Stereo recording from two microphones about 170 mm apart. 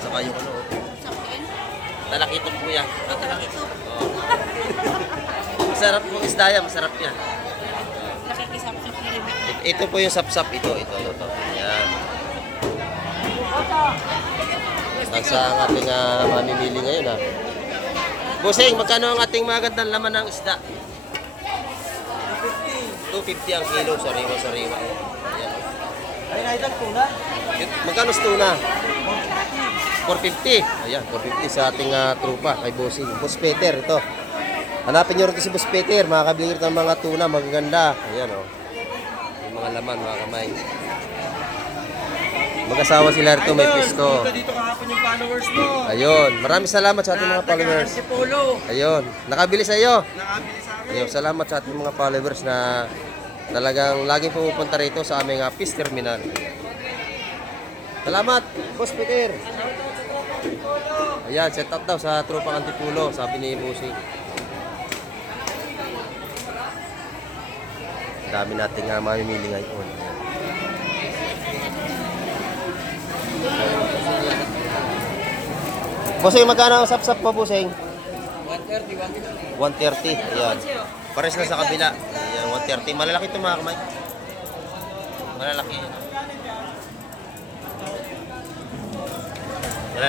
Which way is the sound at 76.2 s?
5° right (ahead or behind).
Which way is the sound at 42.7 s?
20° right (ahead or behind).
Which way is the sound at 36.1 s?
20° right (ahead or behind).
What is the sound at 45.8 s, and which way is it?
Speech, centre (ahead or behind).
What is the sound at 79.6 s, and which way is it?
Speech, 10° right (ahead or behind).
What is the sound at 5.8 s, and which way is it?
A man's voice, 5° left (ahead or behind).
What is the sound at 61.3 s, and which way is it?
Speech, 15° right (ahead or behind).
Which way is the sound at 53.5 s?
5° right (ahead or behind).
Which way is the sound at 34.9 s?
15° right (ahead or behind).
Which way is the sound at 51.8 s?
15° right (ahead or behind).